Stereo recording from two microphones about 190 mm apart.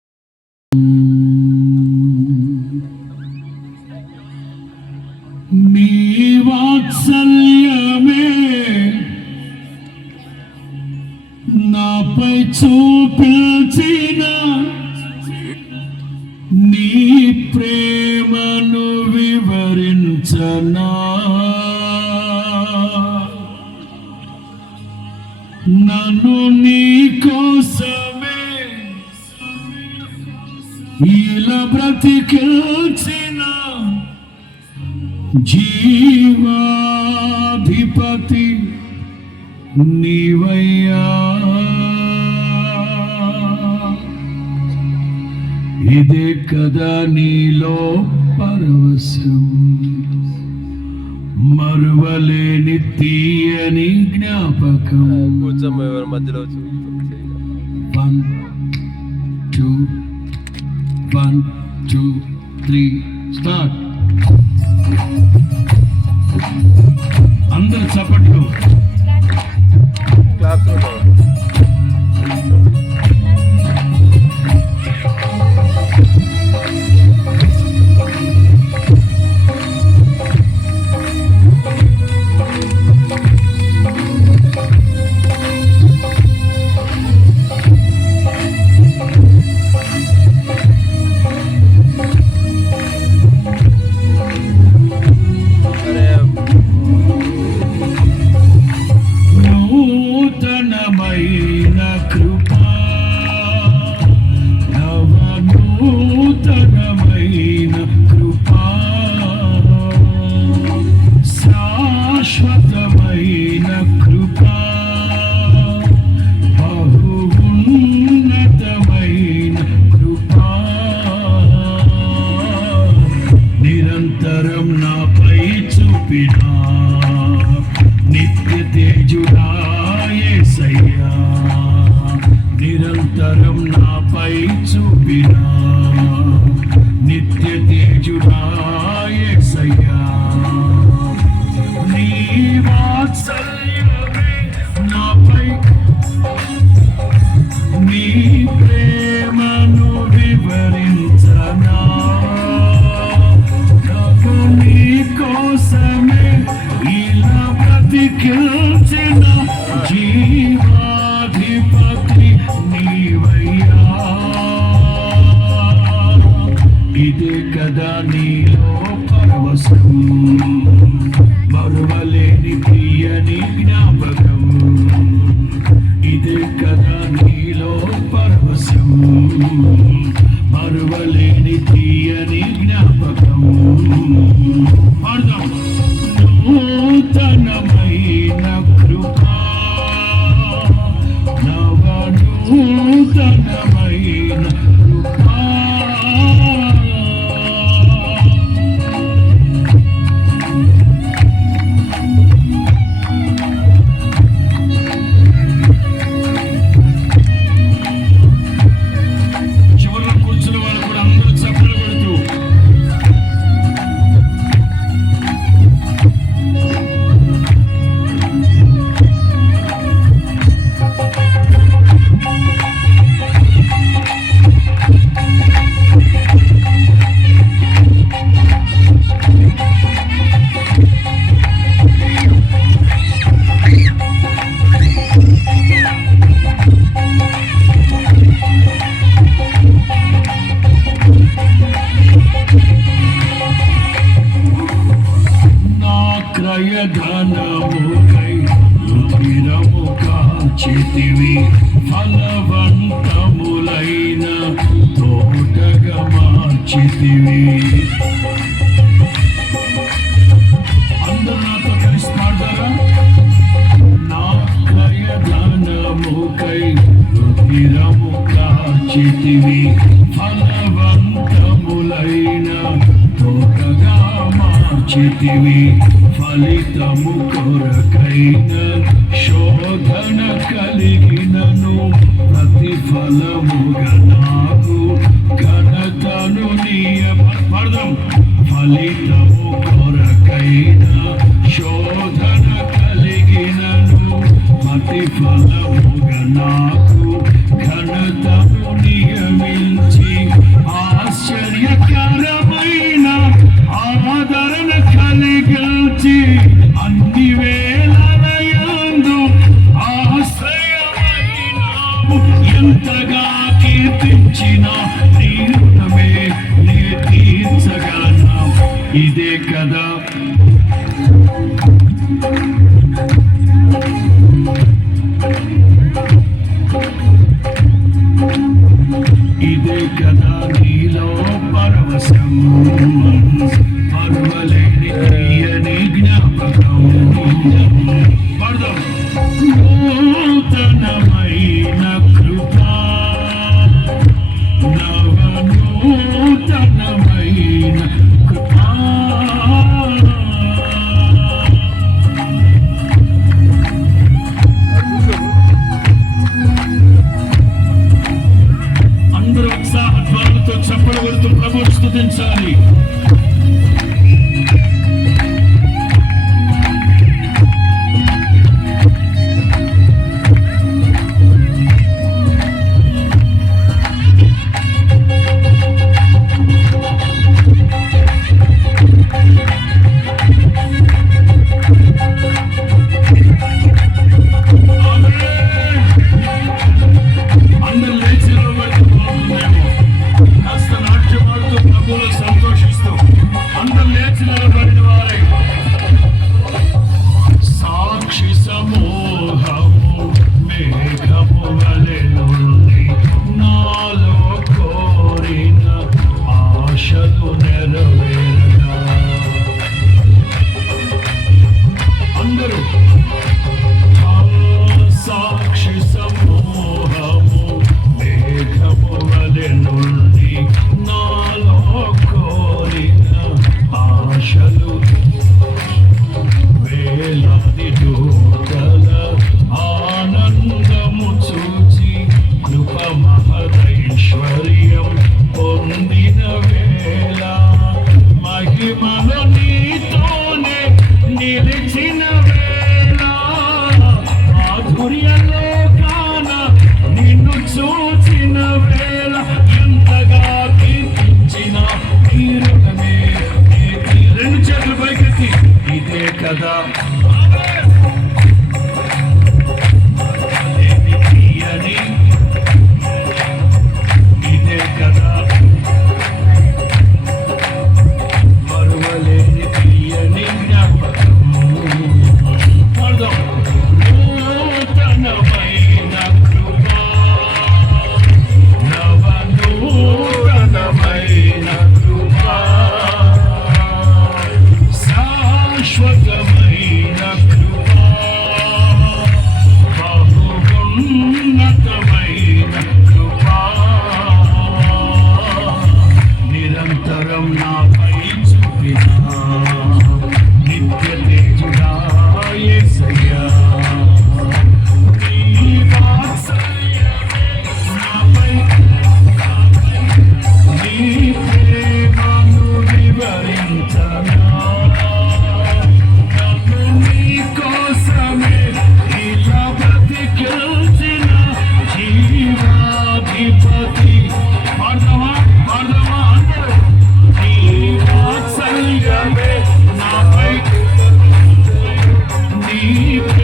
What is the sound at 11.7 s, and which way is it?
Music, 35° left (ahead or behind).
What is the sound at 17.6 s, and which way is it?
Music, 35° left (ahead or behind).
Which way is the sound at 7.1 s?
40° left (ahead or behind).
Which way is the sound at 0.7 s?
Centre (ahead or behind).